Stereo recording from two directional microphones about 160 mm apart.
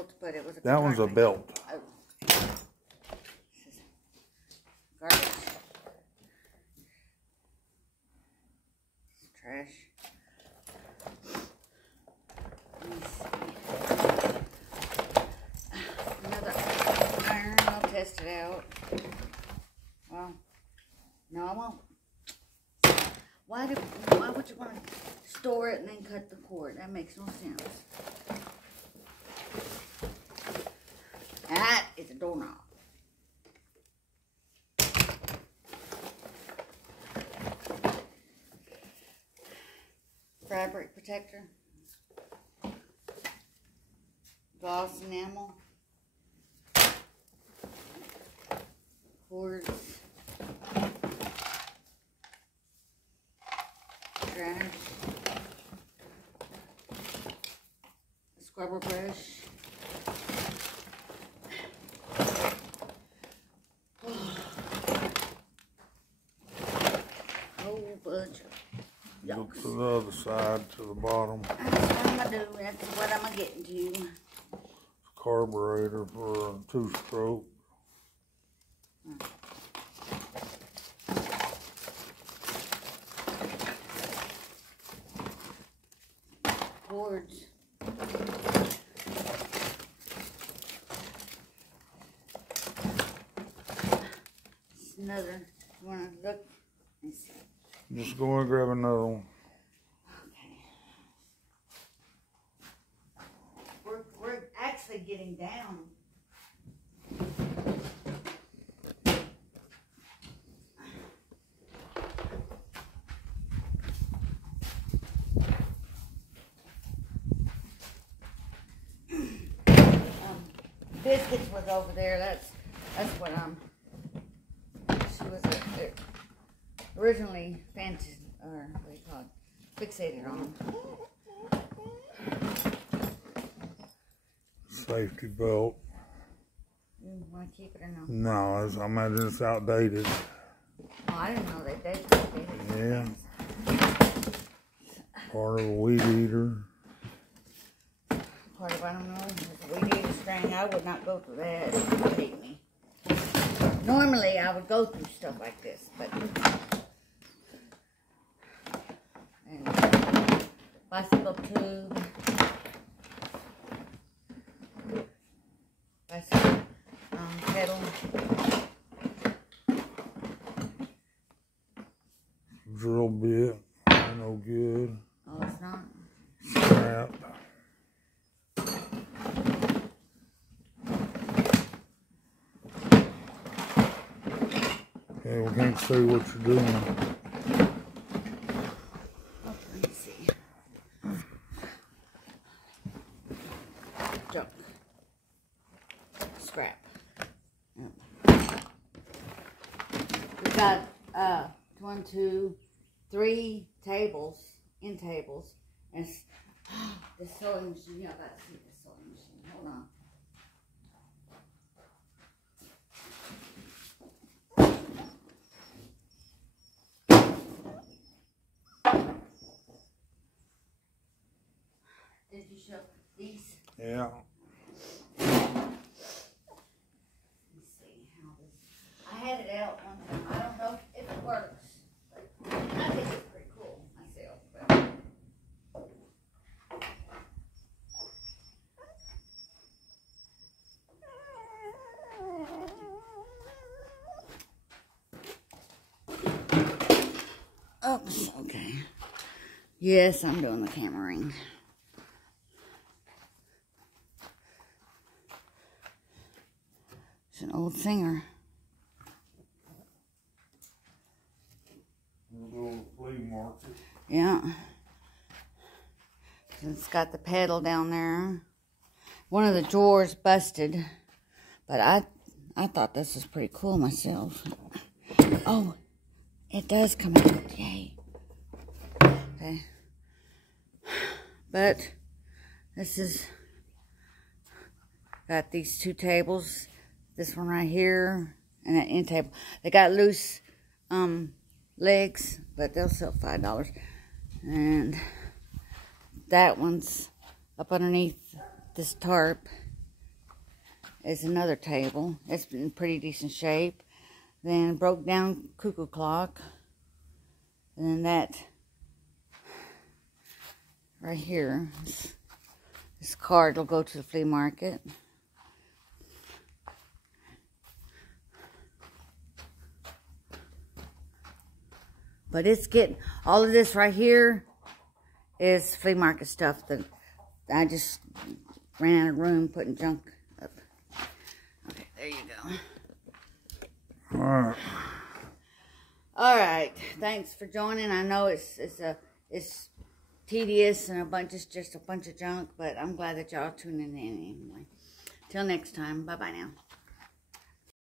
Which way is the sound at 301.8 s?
25° right (ahead or behind).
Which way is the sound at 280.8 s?
Centre (ahead or behind).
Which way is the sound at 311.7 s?
25° right (ahead or behind).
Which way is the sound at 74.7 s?
15° right (ahead or behind).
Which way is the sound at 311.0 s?
15° right (ahead or behind).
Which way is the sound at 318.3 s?
20° right (ahead or behind).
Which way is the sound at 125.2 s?
10° left (ahead or behind).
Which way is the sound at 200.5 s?
15° left (ahead or behind).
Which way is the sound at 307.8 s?
10° right (ahead or behind).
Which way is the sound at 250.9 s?
10° left (ahead or behind).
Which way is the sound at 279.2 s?
20° right (ahead or behind).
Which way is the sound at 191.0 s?
Centre (ahead or behind).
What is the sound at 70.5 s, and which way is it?
Speech, 10° right (ahead or behind).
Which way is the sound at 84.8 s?
20° left (ahead or behind).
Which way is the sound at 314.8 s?
30° right (ahead or behind).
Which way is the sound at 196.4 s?
35° left (ahead or behind).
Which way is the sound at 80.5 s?
Centre (ahead or behind).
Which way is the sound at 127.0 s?
15° left (ahead or behind).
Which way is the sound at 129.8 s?
Centre (ahead or behind).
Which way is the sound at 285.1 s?
10° right (ahead or behind).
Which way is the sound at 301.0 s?
15° right (ahead or behind).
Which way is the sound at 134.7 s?
20° left (ahead or behind).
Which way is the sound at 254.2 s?
25° right (ahead or behind).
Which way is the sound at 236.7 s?
5° left (ahead or behind).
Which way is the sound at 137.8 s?
15° left (ahead or behind).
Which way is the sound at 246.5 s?
30° left (ahead or behind).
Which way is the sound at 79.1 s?
10° left (ahead or behind).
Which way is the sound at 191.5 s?
20° left (ahead or behind).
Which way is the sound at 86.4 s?
10° left (ahead or behind).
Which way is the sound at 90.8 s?
Centre (ahead or behind).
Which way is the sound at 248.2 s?
40° left (ahead or behind).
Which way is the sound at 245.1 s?
20° left (ahead or behind).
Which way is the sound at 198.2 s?
Centre (ahead or behind).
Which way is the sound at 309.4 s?
15° right (ahead or behind).